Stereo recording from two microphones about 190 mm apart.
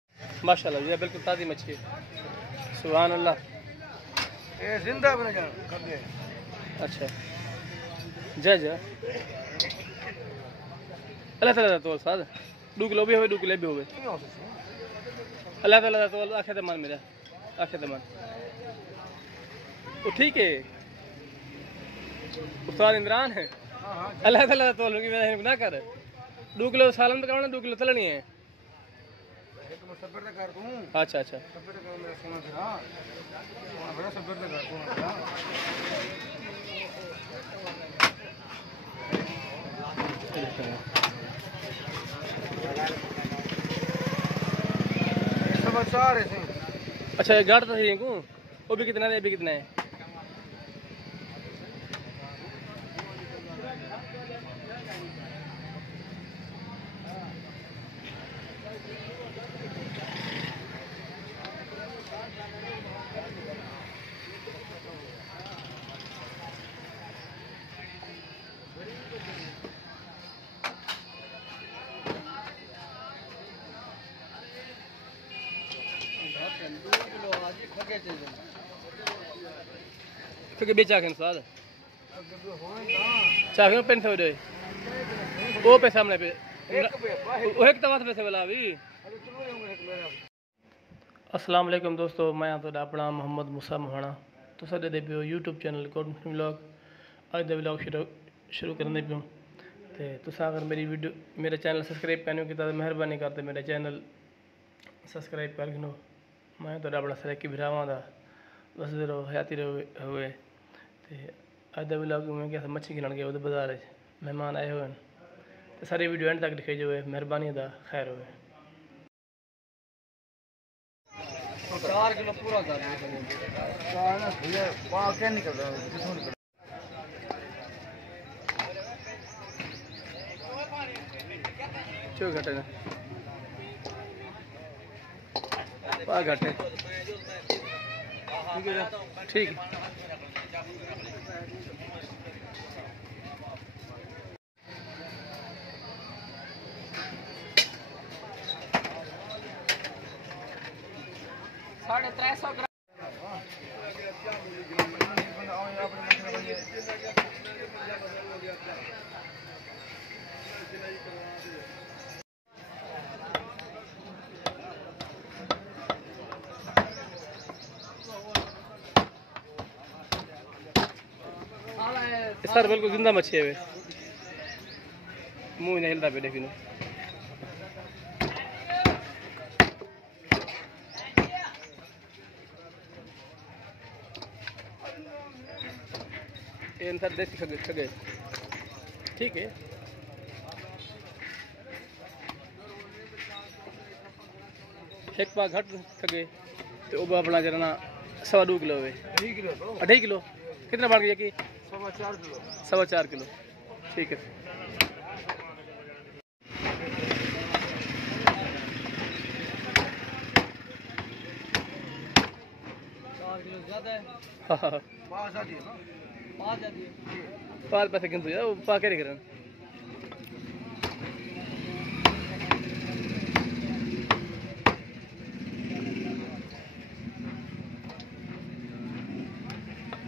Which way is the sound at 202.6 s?
15° right (ahead or behind).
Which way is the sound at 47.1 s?
25° right (ahead or behind).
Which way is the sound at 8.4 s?
15° right (ahead or behind).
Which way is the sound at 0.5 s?
15° right (ahead or behind).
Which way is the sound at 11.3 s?
25° right (ahead or behind).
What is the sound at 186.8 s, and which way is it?
Speech, 10° right (ahead or behind).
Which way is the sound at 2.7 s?
15° right (ahead or behind).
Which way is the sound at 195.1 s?
25° right (ahead or behind).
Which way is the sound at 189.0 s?
20° right (ahead or behind).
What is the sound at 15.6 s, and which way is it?
A man's voice, 25° right (ahead or behind).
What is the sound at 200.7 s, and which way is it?
Speech, 15° right (ahead or behind).